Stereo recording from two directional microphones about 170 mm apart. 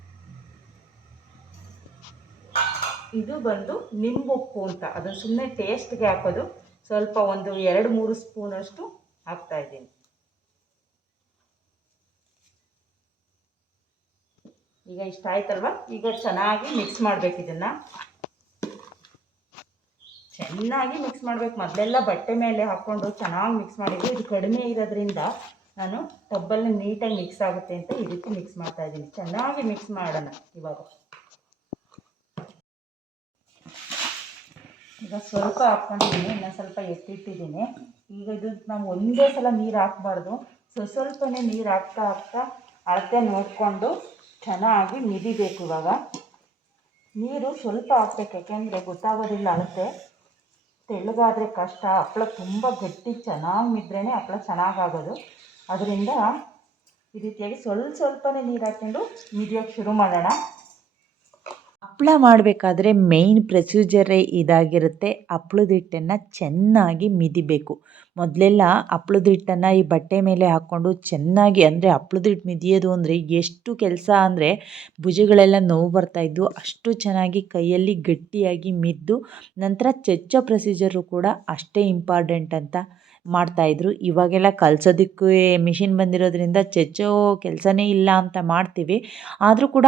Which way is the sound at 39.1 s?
5° left (ahead or behind).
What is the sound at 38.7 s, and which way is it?
Speech, 15° left (ahead or behind).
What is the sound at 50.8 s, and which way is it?
Speech, 25° left (ahead or behind).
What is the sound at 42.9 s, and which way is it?
Speech, 35° left (ahead or behind).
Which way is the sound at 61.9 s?
15° right (ahead or behind).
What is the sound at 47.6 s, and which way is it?
Speech, 20° left (ahead or behind).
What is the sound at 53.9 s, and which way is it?
Speech, 25° left (ahead or behind).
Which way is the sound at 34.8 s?
Centre (ahead or behind).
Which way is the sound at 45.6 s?
20° left (ahead or behind).